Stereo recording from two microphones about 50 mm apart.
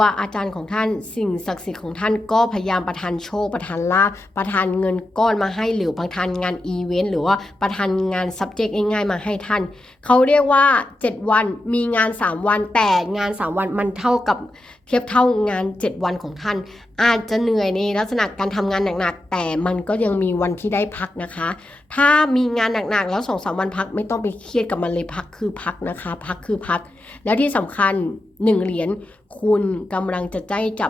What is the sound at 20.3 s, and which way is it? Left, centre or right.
A woman's voice, left.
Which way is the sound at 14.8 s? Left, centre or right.
Left.